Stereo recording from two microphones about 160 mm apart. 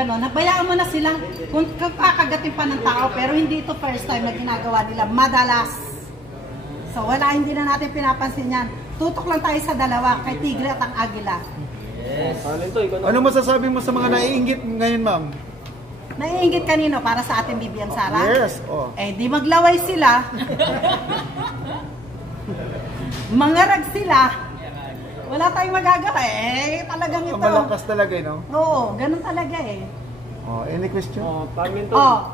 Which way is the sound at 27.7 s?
40° right (ahead or behind).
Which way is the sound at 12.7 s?
40° right (ahead or behind).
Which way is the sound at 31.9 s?
10° right (ahead or behind).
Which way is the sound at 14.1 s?
45° right (ahead or behind).